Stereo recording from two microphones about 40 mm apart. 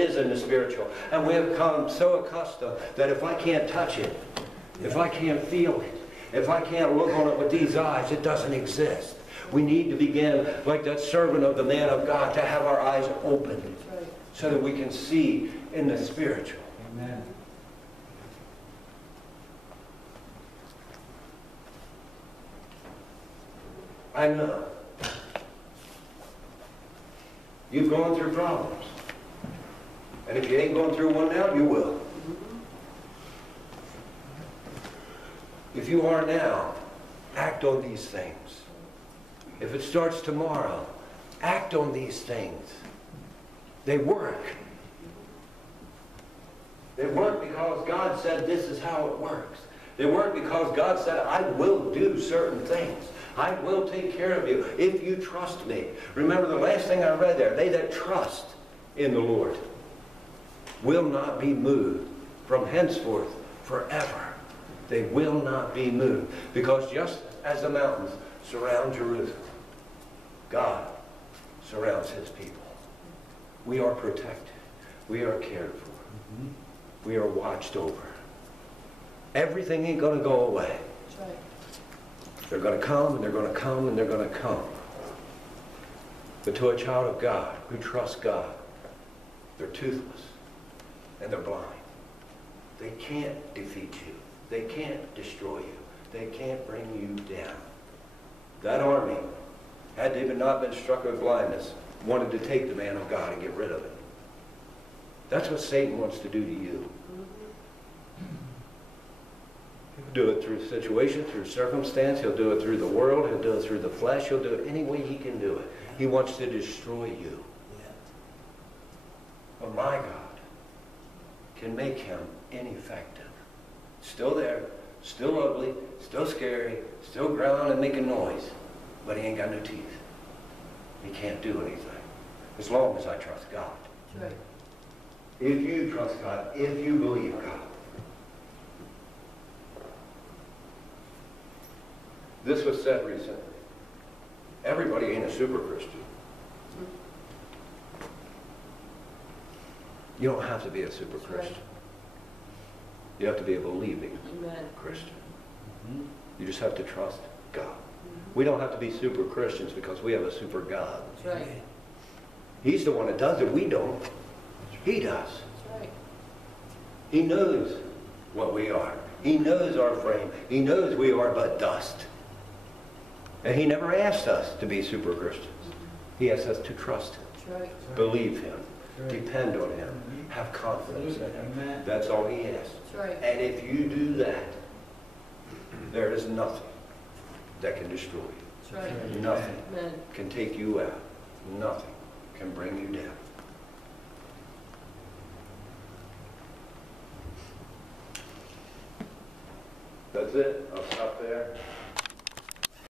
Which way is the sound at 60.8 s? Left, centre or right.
Centre.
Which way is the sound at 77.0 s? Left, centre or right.
Centre.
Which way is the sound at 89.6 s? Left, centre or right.
Centre.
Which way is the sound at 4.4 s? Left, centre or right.
Right.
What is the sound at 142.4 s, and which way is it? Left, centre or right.
A man's voice, centre.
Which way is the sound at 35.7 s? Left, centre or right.
Centre.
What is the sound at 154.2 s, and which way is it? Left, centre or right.
A man's voice, centre.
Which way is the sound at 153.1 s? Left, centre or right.
Centre.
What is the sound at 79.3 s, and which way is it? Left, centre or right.
A man's voice, centre.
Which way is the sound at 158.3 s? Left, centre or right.
Centre.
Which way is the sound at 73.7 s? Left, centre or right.
Centre.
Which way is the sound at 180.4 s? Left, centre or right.
Centre.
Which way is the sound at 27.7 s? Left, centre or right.
Centre.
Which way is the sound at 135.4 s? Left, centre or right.
Centre.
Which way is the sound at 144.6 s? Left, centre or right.
Centre.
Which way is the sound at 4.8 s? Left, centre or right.
Centre.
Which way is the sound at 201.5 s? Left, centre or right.
Centre.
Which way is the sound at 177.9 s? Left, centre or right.
Centre.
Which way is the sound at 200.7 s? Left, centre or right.
Centre.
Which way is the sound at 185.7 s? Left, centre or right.
Centre.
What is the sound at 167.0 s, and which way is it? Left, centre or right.
A man's voice, centre.